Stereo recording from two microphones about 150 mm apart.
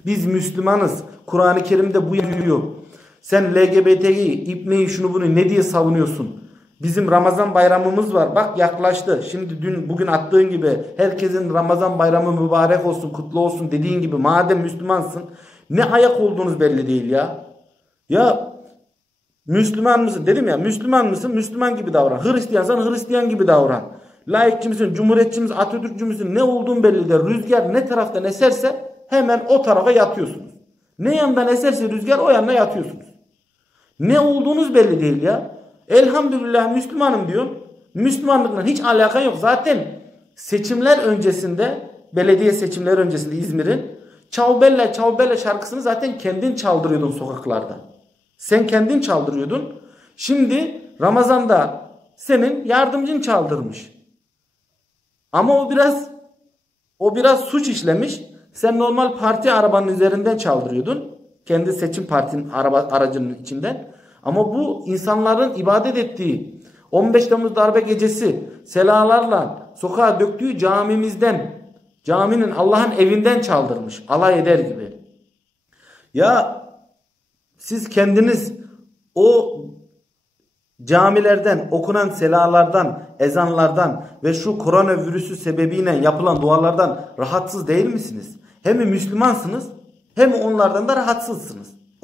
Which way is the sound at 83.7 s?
5° right (ahead or behind).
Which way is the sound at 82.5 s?
5° right (ahead or behind).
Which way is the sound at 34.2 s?
15° right (ahead or behind).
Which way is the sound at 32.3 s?
10° right (ahead or behind).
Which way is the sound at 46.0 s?
Centre (ahead or behind).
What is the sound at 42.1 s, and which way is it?
A man's voice, 5° right (ahead or behind).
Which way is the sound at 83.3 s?
15° right (ahead or behind).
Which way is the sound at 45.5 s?
20° right (ahead or behind).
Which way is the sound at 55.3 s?
Centre (ahead or behind).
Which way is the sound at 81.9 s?
20° right (ahead or behind).